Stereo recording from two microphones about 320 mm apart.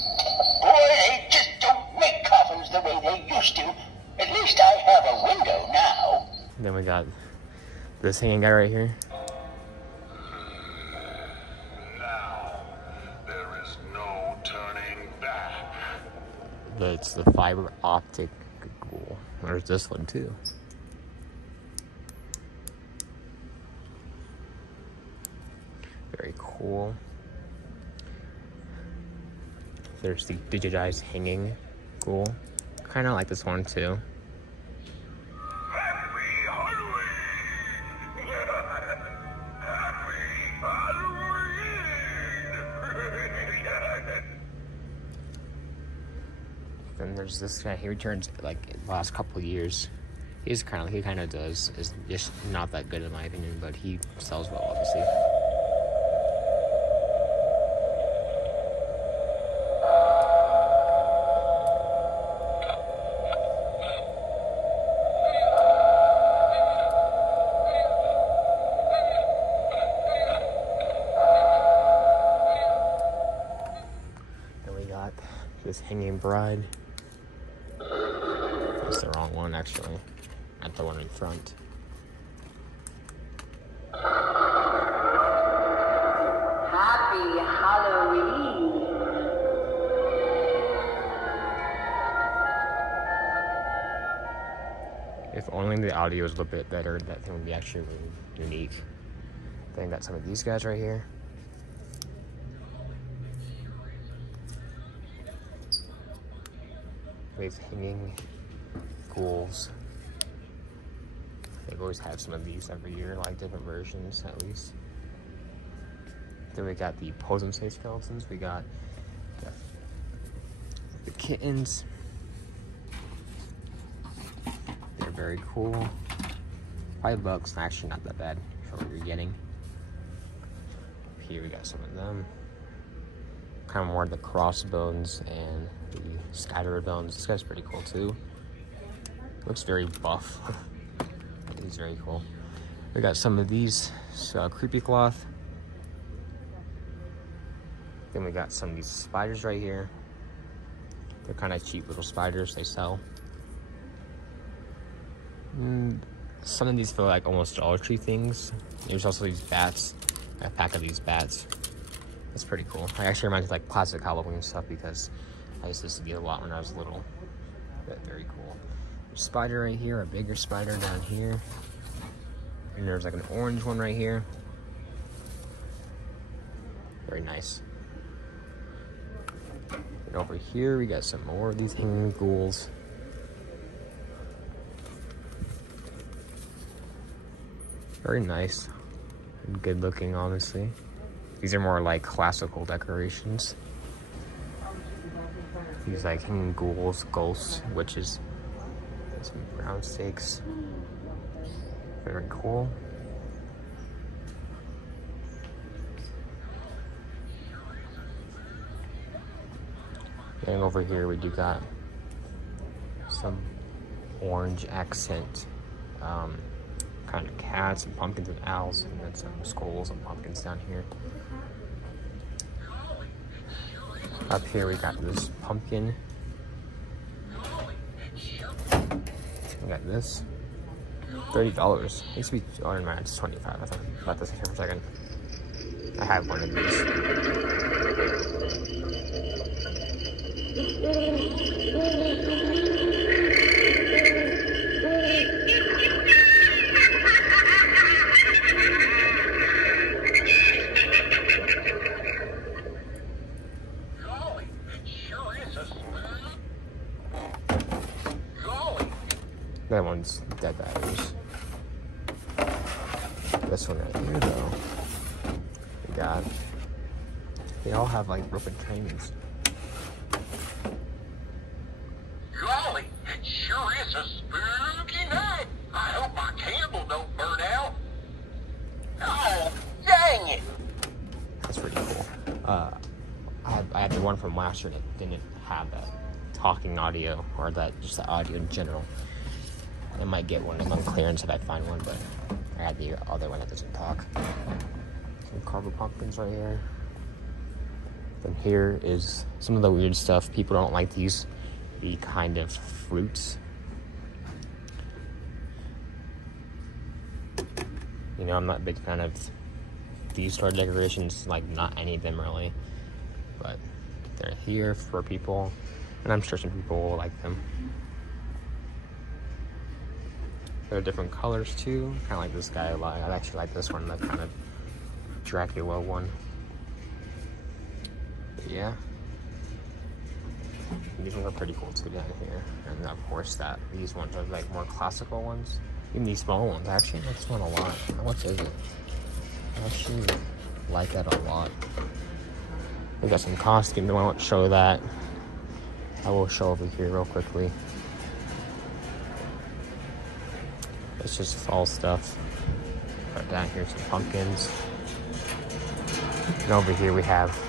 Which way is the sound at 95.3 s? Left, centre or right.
Centre.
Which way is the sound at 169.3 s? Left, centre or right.
Centre.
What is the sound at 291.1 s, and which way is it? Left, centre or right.
Speech, centre.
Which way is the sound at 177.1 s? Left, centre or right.
Centre.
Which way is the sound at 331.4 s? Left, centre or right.
Centre.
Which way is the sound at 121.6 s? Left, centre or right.
Centre.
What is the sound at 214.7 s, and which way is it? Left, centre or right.
Speech, centre.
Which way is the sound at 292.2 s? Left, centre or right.
Centre.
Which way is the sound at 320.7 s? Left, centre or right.
Centre.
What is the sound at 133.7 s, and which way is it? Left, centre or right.
Speech, centre.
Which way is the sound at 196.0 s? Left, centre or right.
Centre.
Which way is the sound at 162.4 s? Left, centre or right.
Centre.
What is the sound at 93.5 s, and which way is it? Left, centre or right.
Music, centre.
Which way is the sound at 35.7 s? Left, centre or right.
Centre.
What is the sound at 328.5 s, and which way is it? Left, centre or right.
Speech, centre.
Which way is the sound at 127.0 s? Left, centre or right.
Centre.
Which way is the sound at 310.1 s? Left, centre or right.
Centre.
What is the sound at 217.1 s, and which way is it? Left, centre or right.
Speech, centre.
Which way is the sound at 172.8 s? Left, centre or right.
Centre.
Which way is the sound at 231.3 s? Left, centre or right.
Centre.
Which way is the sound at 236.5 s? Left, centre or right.
Centre.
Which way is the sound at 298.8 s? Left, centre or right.
Centre.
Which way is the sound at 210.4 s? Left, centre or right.
Centre.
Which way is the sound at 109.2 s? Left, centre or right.
Centre.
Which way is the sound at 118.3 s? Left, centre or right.
Centre.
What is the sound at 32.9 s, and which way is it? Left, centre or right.
Speech, centre.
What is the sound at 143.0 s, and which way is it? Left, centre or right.
Speech, centre.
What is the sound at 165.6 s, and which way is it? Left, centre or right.
Speech, centre.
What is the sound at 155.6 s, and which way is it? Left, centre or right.
Speech, centre.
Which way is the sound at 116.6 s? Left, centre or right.
Centre.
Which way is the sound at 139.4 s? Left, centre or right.
Centre.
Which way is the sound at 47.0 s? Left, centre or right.
Centre.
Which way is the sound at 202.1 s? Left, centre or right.
Centre.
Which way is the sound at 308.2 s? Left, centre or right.
Centre.